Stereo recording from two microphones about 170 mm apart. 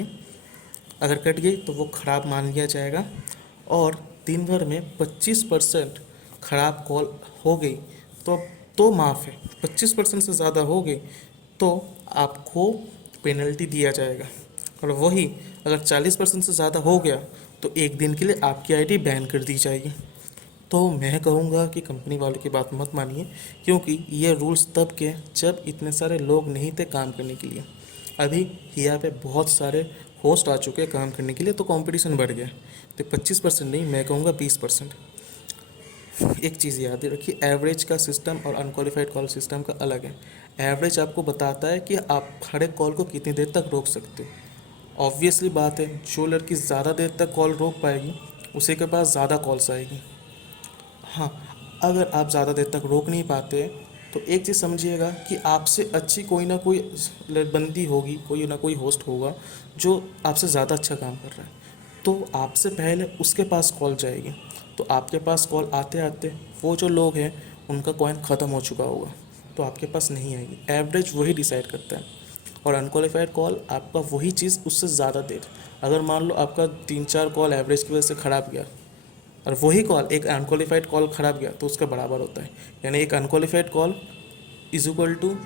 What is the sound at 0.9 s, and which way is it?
A woman's voice, 65° left (ahead or behind).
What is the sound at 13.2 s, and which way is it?
Speech, 55° left (ahead or behind).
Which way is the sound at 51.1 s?
70° left (ahead or behind).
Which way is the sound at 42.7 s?
55° left (ahead or behind).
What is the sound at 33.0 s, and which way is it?
Speech, 65° left (ahead or behind).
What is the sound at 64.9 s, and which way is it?
Speech, 55° left (ahead or behind).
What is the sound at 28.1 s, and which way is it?
Speech, 60° left (ahead or behind).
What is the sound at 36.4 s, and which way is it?
Speech, 70° left (ahead or behind).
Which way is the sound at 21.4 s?
55° left (ahead or behind).